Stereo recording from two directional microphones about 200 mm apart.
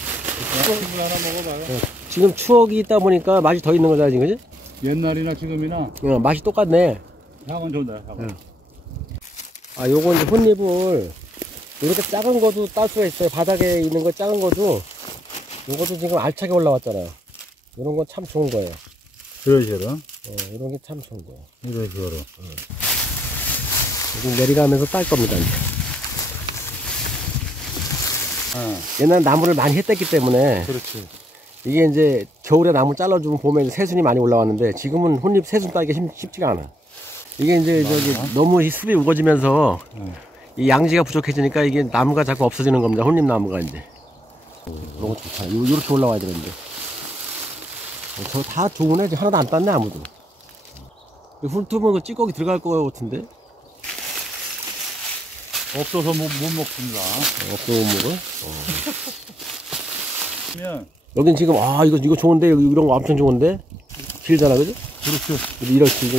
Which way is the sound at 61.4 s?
10° right (ahead or behind).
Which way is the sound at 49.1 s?
20° right (ahead or behind).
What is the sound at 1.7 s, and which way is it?
Speech, 10° right (ahead or behind).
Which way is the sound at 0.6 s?
40° right (ahead or behind).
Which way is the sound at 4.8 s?
50° right (ahead or behind).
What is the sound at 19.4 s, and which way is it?
Speech, 15° left (ahead or behind).